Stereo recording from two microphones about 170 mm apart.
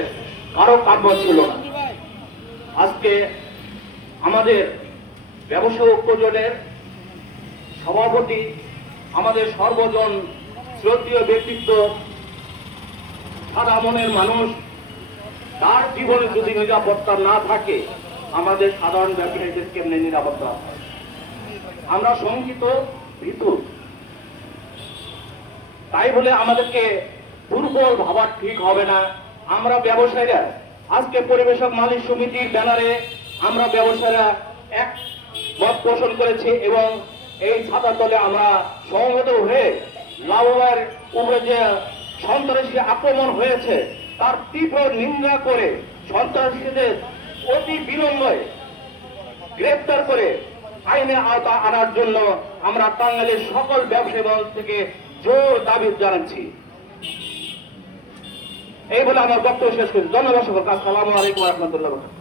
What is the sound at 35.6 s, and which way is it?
A man's voice, 50° left (ahead or behind).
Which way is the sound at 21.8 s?
45° left (ahead or behind).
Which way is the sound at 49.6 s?
50° left (ahead or behind).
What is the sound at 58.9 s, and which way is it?
A man's voice, 45° left (ahead or behind).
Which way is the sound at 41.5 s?
50° left (ahead or behind).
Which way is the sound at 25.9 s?
45° left (ahead or behind).